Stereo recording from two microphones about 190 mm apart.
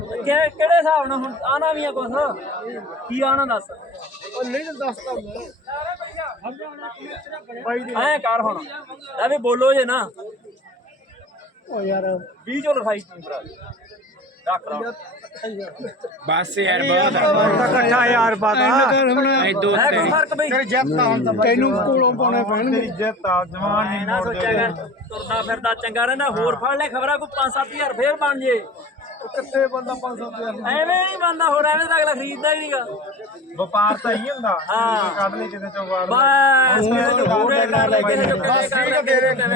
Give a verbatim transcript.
ਕਿਹੜੇ ਹਿਸਾਬ ਨਾਲ ਹੁਣ ਆਣਾ ਵੀ ਆ ਕੁਛ ਕੀ ਆਣਾ ਦੱਸ ਨਹੀਂ ਤਾਂ ਦੱਸਦਾ ਐ ਕਰ ਹੁਣ ਐ ਵੀ ਬੋਲੋ ਜੇ ਨਾ ਓ ਯਾਰ ਵੀਹ ਚੋਂ ਲਿਖਾਈ ਤੂੰ ਭਰਾ ਰੱਖ ਲਾ ਬਸ ਯਾਰ ਬਹੁਤ ਇਕੱਠਾ ਯਾਰ ਪਾਤਾ ਐ ਦੋ ਤੇ ਫਰਕ ਬਈ ਤੇਰੀ ਜਿੱਤ ਹੁਣ ਤਾਂ ਤੈਨੂੰ ਕੋਲੋਂ ਪਾਉਣੇ ਪੈਣਗੇ ਜਿੱਤ ਆ ਜਵਾਨ ਨਹੀਂ ਨਾ ਸੋਚਿਆ ਕਰ ਤੁਰਦਾ ਫਿਰਦਾ ਚੰਗਾ ਰਹਿੰਦਾ ਹੋਰ ਫੜ ਲੈ ਖਬਰਾਂ ਕੋਈ ਪੰਜ ਸੱਤ ਹਜ਼ਾਰ ਫੇਰ ਬਣ ਜੇ ਕਿੱਥੇ ਬੰਦਾ ਪੰਜ ਸੱਤ ਹਜ਼ਾਰ ਐਵੇਂ ਨਹੀਂ ਬੰਦਾ ਹੋਰ ਐਵੇਂ ਤਾਂ ਅਗਲਾ ਖਰੀਦਦਾ ਹੀ ਨਹੀਂਗਾ ਵਪਾਰ ਤਾਂ ਹੀ ਹੁੰਦਾ ਹਾਂ ਕੱਢ ਲੈ ਕਿਤੇ ਚੋਂ ਵਾਰ ਬਸ ਕਿਸੇ ਚੋਂ ਪੂਰੇ ਕਰ ਲੈ ਕਿਸੇ ਚੋਂ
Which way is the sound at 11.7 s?
50° left (ahead or behind).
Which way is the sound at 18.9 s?
60° left (ahead or behind).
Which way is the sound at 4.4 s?
Centre (ahead or behind).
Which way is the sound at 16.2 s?
75° right (ahead or behind).